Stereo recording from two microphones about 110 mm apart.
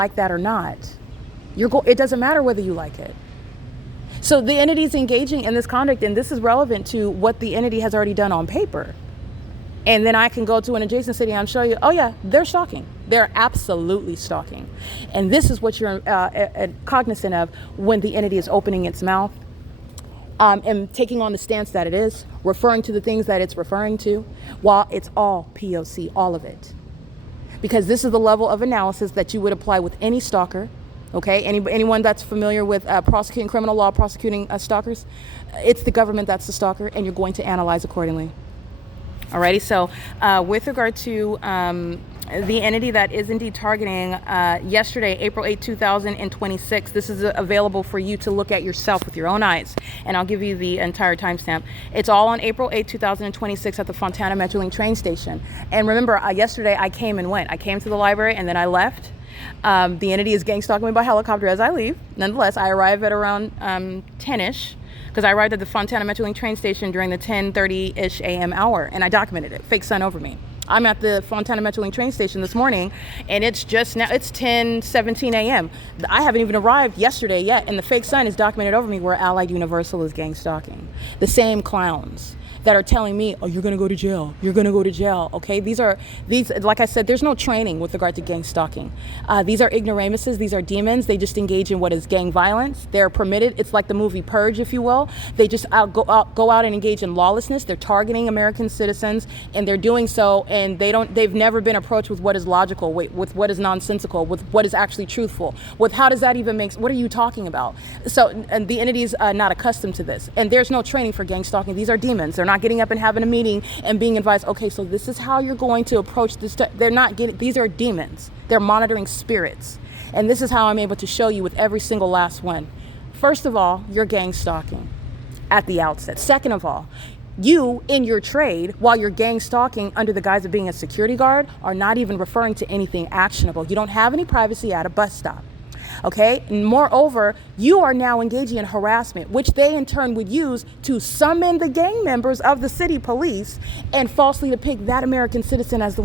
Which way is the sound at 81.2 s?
55° right (ahead or behind).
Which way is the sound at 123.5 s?
45° right (ahead or behind).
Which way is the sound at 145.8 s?
25° right (ahead or behind).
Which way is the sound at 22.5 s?
60° right (ahead or behind).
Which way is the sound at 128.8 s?
40° right (ahead or behind).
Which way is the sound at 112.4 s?
20° right (ahead or behind).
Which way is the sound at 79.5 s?
55° right (ahead or behind).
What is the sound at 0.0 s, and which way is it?
A woman's voice, 30° right (ahead or behind).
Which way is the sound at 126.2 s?
55° right (ahead or behind).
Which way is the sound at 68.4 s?
35° right (ahead or behind).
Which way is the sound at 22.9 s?
35° right (ahead or behind).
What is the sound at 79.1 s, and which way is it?
Speech, 40° right (ahead or behind).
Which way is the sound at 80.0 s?
30° right (ahead or behind).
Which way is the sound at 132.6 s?
40° right (ahead or behind).